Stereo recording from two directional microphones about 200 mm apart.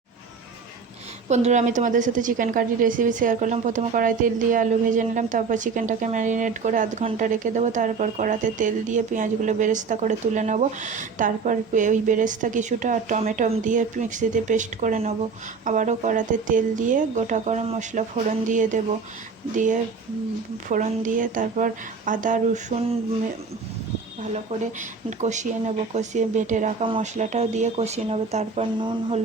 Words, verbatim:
বন্ধুরা আমি তোমাদের সাথে চিকেন কারি রেসিপি শেয়ার করলাম। প্রথমে কড়াই তেল দিয়ে আলু ভেজে নিলাম, তারপর চিকেনটাকে ম্যারিনেট করে আধ ঘন্টা রেখে দেবো। তারপর কড়াতে তেল দিয়ে পেঁয়াজগুলো বেরেস্তা করে তুলে নেব। তারপর ওই বেরেস্তা কিছুটা টমেটো দিয়ে মিক্সিতে পেস্ট করে নেব। আবারও কড়াতে তেল দিয়ে গোটা গরম মশলা ফোড়ন দিয়ে দেব, দিয়ে ফোড়ন দিয়ে তারপর আদা রসুন ভালো করে কষিয়ে নেব। কষিয়ে বেটে রাখা মশলাটাও দিয়ে কষিয়ে নেব। তারপর নুন হলুদ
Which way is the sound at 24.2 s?
35° right (ahead or behind).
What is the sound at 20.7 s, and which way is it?
Speech, 40° right (ahead or behind).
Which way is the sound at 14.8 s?
35° right (ahead or behind).